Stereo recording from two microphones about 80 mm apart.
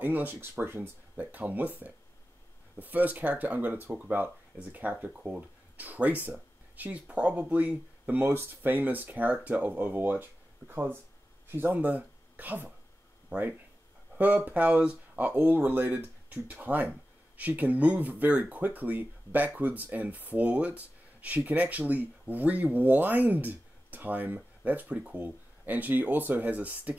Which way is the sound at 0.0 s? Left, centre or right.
Right.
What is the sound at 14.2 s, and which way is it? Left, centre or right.
Speech, centre.